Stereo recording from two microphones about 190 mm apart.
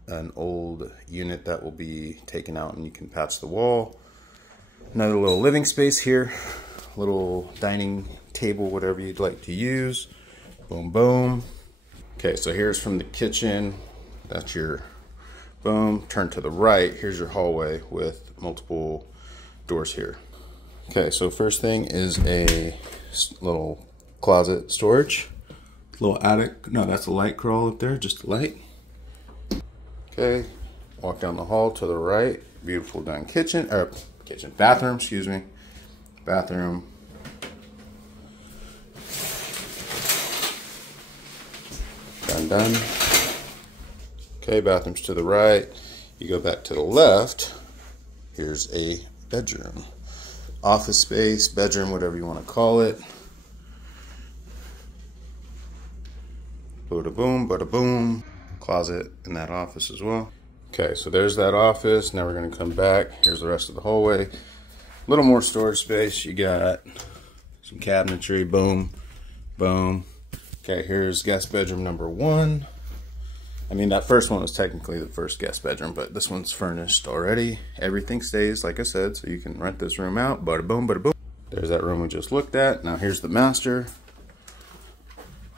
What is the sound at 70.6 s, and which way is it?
Speech, 25° left (ahead or behind).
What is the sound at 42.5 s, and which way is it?
Speech, 20° left (ahead or behind).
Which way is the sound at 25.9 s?
45° left (ahead or behind).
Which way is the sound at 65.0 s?
20° left (ahead or behind).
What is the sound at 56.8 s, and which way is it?
Speech, 5° left (ahead or behind).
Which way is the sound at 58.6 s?
5° left (ahead or behind).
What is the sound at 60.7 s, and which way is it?
Speech, 20° left (ahead or behind).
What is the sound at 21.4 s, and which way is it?
Speech, 25° left (ahead or behind).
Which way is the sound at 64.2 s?
20° left (ahead or behind).